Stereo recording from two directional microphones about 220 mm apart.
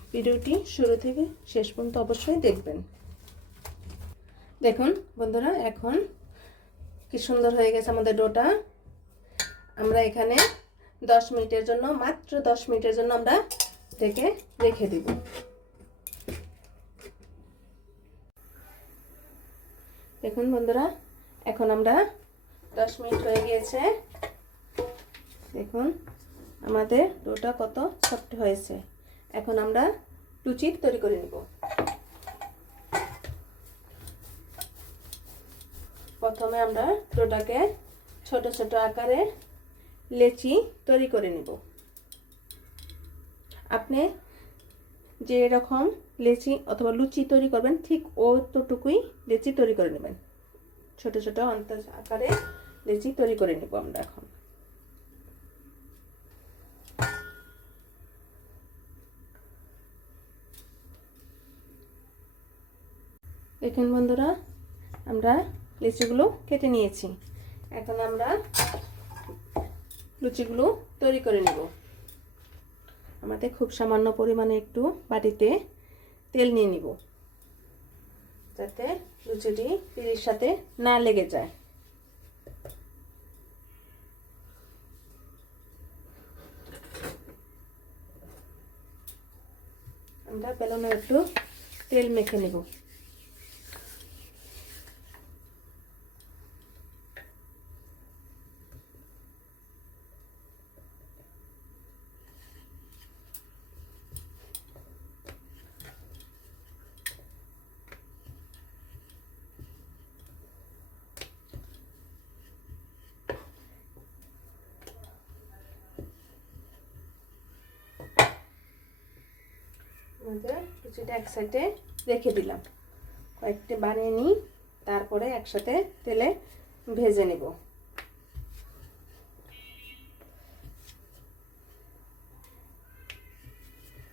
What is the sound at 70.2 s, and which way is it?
Speech, 25° right (ahead or behind).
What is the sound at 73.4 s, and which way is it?
Speech, 30° right (ahead or behind).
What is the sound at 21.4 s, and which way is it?
A woman's voice, 30° right (ahead or behind).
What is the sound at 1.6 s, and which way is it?
Speech, 35° left (ahead or behind).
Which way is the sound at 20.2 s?
Centre (ahead or behind).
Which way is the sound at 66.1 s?
30° right (ahead or behind).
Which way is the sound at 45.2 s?
30° right (ahead or behind).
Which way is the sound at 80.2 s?
20° right (ahead or behind).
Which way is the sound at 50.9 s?
30° right (ahead or behind).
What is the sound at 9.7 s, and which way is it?
Speech, 40° left (ahead or behind).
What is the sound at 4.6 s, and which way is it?
Speech, 35° left (ahead or behind).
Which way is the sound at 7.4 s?
40° left (ahead or behind).